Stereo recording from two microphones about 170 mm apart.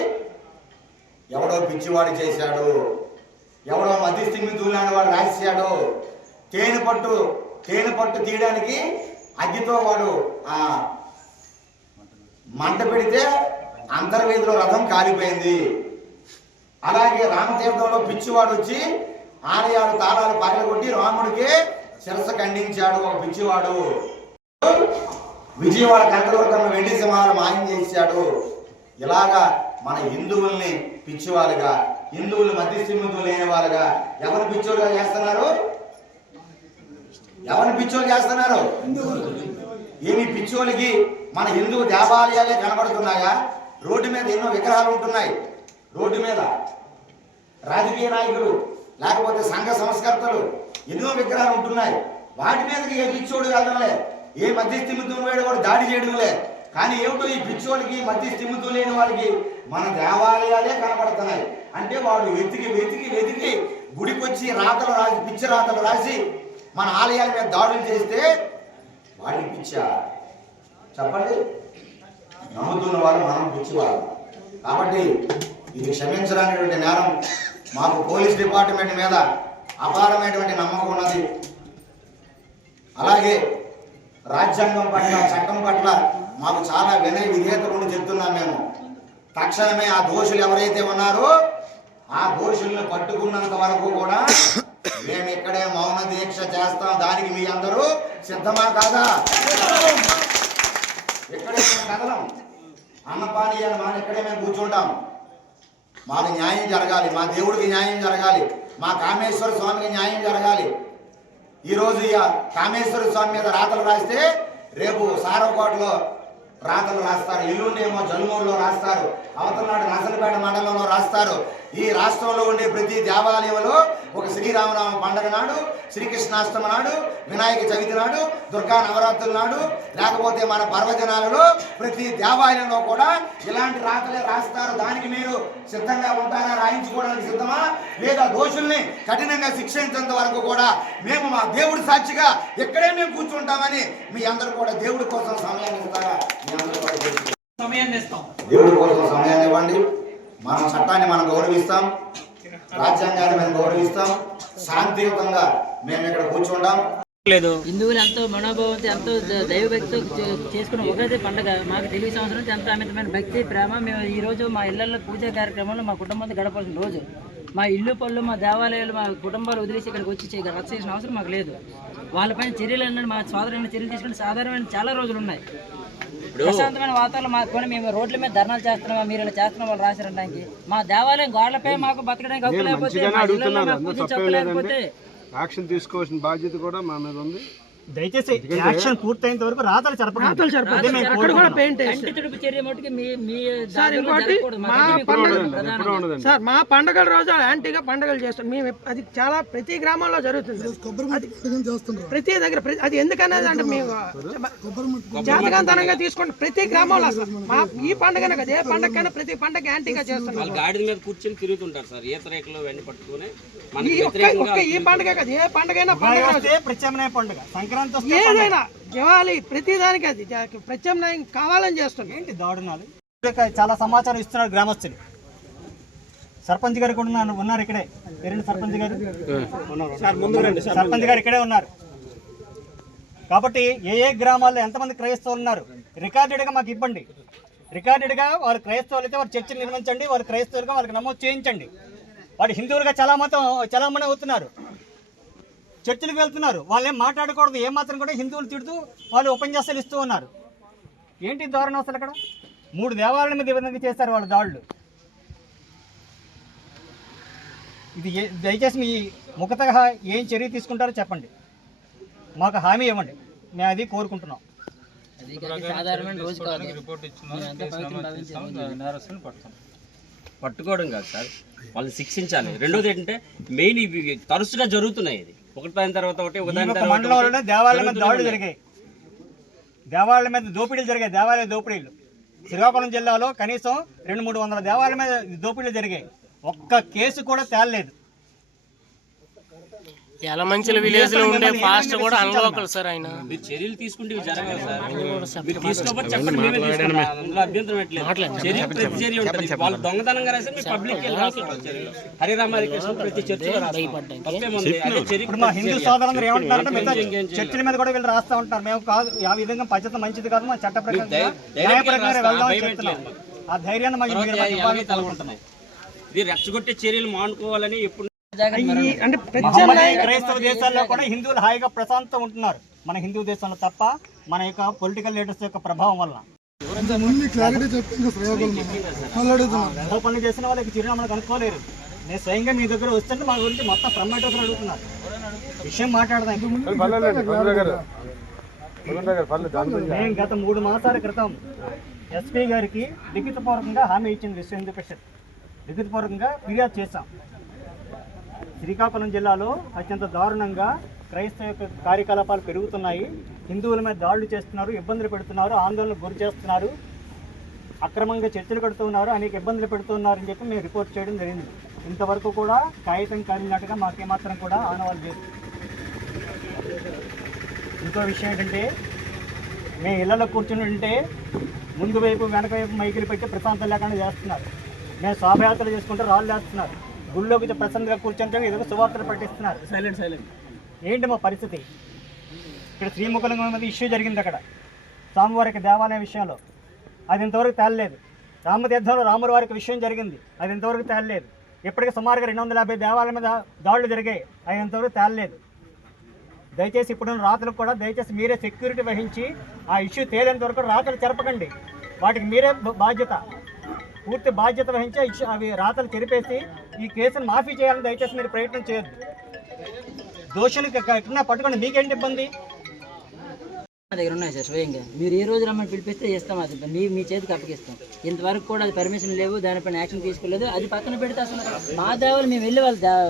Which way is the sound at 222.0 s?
55° left (ahead or behind).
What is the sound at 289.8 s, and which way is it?
A man's voice, 35° left (ahead or behind).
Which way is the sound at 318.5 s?
75° left (ahead or behind).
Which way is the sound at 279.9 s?
50° left (ahead or behind).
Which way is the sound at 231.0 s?
45° left (ahead or behind).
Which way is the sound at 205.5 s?
70° left (ahead or behind).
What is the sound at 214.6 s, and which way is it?
Speech, 70° left (ahead or behind).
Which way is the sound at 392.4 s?
35° left (ahead or behind).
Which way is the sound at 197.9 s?
65° left (ahead or behind).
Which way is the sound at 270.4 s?
45° left (ahead or behind).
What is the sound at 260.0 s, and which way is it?
Speech, 50° left (ahead or behind).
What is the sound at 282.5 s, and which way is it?
A man's voice, 50° left (ahead or behind).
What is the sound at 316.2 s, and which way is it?
Speech, 40° left (ahead or behind).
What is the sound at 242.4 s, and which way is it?
Speech, 55° left (ahead or behind).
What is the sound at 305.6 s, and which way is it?
Speech, 45° left (ahead or behind).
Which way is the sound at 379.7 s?
90° left.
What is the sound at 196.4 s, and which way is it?
Speech, 90° left.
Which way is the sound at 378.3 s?
45° left (ahead or behind).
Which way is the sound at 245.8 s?
50° left (ahead or behind).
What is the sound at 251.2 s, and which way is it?
Speech, 25° left (ahead or behind).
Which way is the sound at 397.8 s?
60° left (ahead or behind).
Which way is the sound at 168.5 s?
70° left (ahead or behind).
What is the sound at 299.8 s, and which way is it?
A man's voice, 50° left (ahead or behind).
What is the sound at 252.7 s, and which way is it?
Speech, 45° left (ahead or behind).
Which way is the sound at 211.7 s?
35° left (ahead or behind).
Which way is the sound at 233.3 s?
45° left (ahead or behind).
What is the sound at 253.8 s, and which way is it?
Speech, 30° left (ahead or behind).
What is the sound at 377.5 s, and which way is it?
Speech, 40° left (ahead or behind).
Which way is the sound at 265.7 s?
70° left (ahead or behind).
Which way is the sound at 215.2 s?
55° left (ahead or behind).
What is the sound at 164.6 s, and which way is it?
Speech, 80° left.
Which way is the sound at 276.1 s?
45° left (ahead or behind).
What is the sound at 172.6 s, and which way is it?
A man's voice, 90° left.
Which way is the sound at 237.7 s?
35° left (ahead or behind).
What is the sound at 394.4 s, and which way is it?
Speech, 55° left (ahead or behind).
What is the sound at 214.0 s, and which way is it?
Speech, 35° left (ahead or behind).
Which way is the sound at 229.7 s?
75° left (ahead or behind).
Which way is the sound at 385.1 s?
35° left (ahead or behind).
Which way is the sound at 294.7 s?
55° left (ahead or behind).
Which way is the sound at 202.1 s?
65° left (ahead or behind).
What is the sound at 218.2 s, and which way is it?
Speech, 65° left (ahead or behind).